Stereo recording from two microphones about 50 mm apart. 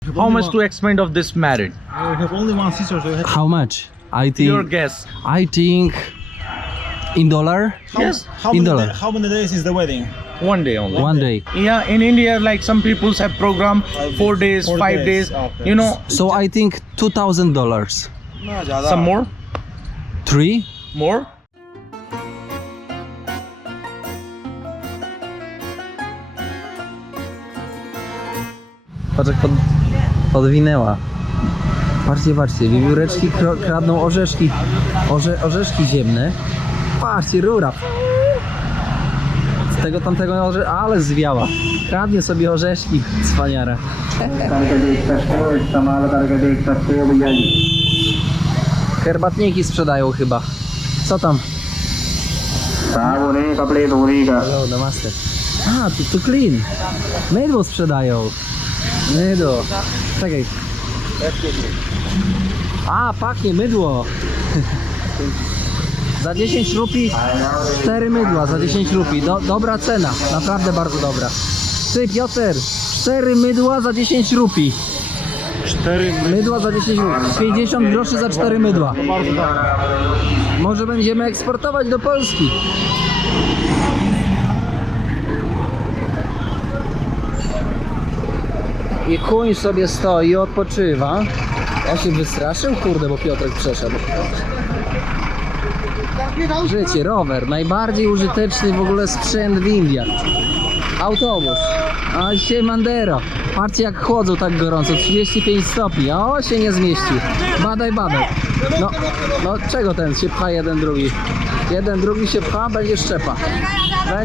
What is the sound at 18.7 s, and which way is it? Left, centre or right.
Speech, centre.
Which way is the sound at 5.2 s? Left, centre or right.
Right.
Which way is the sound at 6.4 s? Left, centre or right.
Centre.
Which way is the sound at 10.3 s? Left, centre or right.
Centre.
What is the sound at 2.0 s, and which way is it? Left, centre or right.
Speech, right.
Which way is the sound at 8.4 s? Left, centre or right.
Right.